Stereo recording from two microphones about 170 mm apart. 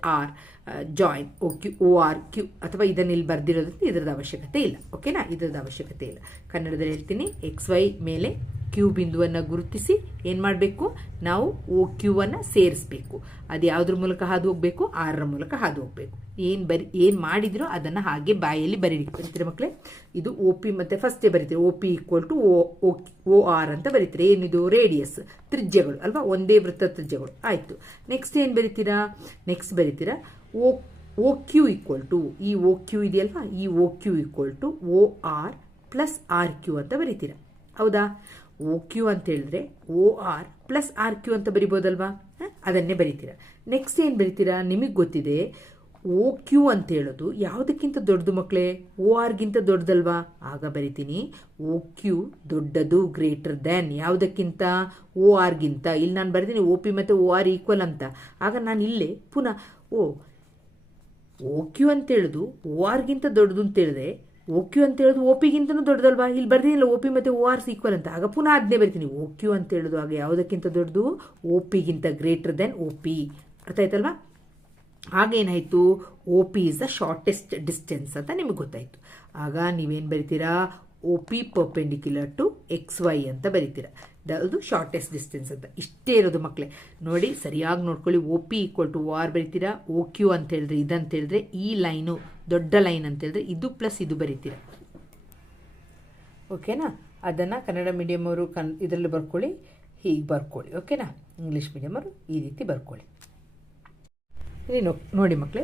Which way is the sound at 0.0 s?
10° right (ahead or behind).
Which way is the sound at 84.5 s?
15° right (ahead or behind).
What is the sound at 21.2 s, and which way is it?
Speech, 15° right (ahead or behind).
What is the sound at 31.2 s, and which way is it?
Speech, 15° right (ahead or behind).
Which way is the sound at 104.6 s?
20° right (ahead or behind).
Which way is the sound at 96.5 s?
10° right (ahead or behind).